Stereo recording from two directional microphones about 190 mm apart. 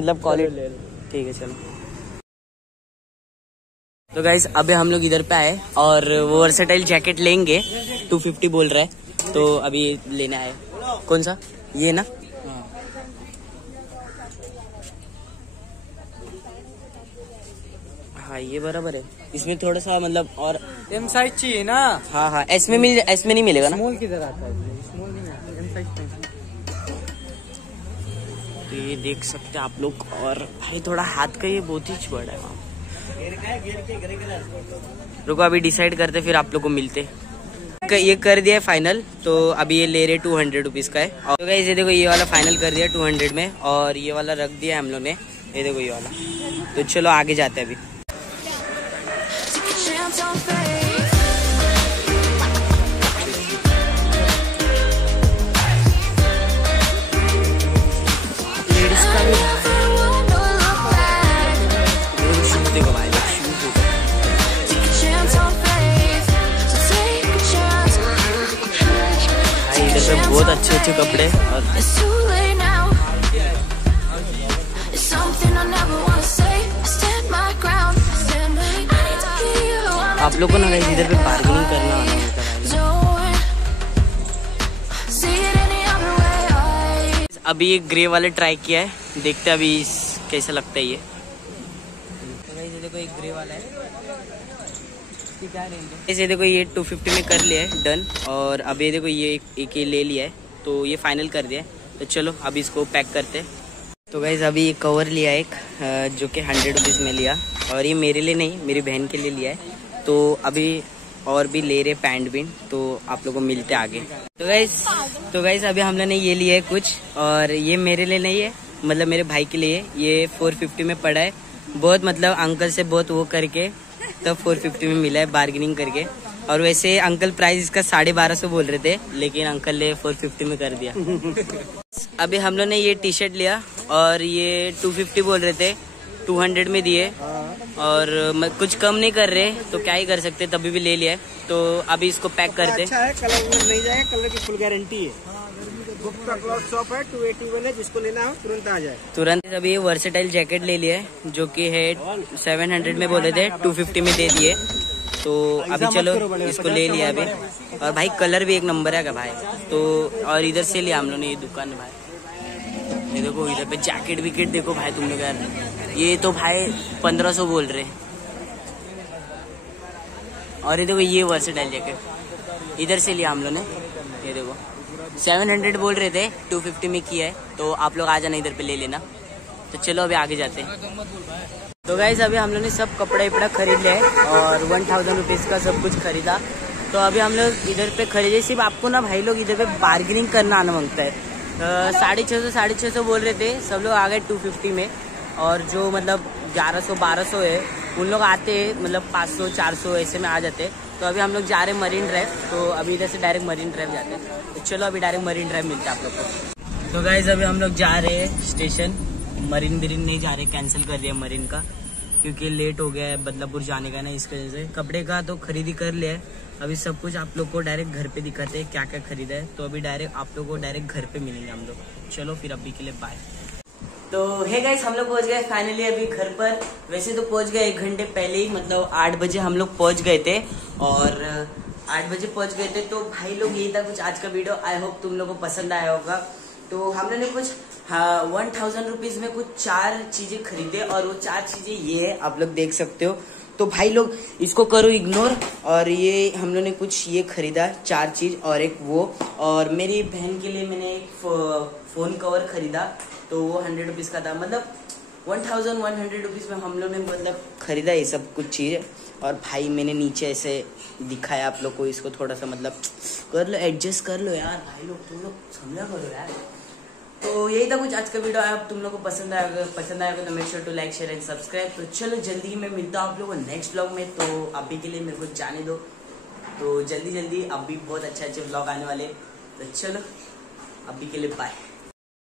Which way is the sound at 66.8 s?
Centre (ahead or behind).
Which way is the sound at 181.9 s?
5° right (ahead or behind).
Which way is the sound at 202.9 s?
10° right (ahead or behind).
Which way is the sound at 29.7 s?
40° right (ahead or behind).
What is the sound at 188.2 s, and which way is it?
Speech, 10° right (ahead or behind).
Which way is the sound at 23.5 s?
15° left (ahead or behind).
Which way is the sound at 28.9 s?
10° right (ahead or behind).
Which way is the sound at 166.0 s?
5° right (ahead or behind).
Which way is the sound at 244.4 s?
10° left (ahead or behind).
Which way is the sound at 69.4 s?
Centre (ahead or behind).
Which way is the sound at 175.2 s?
20° right (ahead or behind).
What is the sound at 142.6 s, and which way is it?
Speech, 45° right (ahead or behind).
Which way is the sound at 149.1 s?
5° right (ahead or behind).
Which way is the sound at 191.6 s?
Centre (ahead or behind).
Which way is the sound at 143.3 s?
Centre (ahead or behind).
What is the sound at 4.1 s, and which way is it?
Speech, 10° right (ahead or behind).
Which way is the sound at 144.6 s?
30° right (ahead or behind).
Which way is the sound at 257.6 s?
Centre (ahead or behind).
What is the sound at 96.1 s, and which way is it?
Speech, 5° right (ahead or behind).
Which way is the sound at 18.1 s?
5° right (ahead or behind).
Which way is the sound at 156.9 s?
Centre (ahead or behind).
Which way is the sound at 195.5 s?
10° right (ahead or behind).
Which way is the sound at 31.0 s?
10° right (ahead or behind).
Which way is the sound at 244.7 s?
10° right (ahead or behind).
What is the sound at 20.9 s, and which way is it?
A woman's voice, 10° left (ahead or behind).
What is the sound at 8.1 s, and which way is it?
Speech, 35° right (ahead or behind).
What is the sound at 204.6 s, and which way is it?
Speech, centre (ahead or behind).